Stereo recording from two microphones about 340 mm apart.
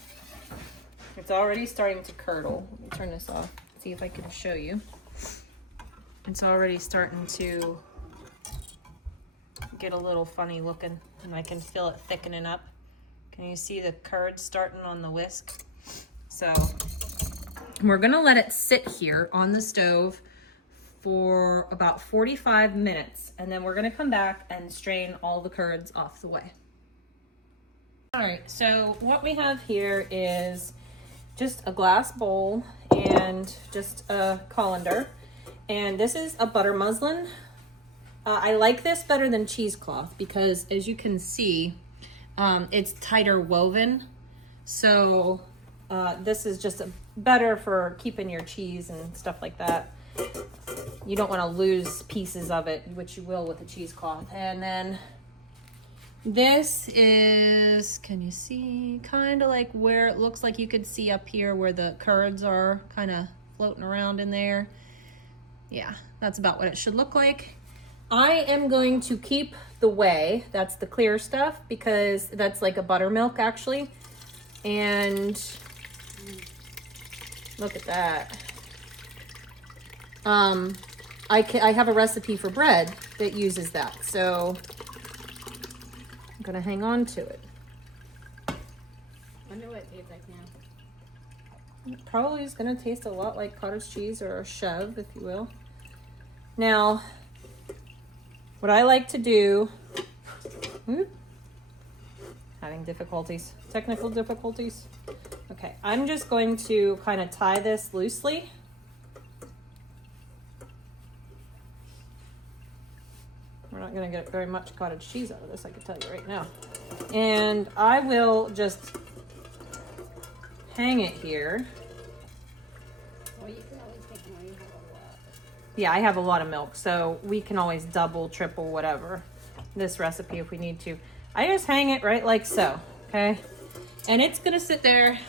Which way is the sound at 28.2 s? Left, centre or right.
Centre.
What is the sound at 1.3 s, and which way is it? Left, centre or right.
Speech, left.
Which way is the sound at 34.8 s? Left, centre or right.
Centre.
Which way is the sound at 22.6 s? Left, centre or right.
Left.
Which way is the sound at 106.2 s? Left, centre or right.
Centre.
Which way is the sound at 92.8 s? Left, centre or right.
Centre.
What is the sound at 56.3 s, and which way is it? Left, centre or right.
A woman's voice, centre.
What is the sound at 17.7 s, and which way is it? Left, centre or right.
Speech, left.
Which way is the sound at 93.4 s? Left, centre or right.
Centre.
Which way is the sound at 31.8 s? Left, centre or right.
Centre.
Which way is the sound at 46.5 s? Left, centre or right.
Centre.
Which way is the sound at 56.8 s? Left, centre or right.
Right.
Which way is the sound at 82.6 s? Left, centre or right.
Centre.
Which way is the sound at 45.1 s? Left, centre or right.
Right.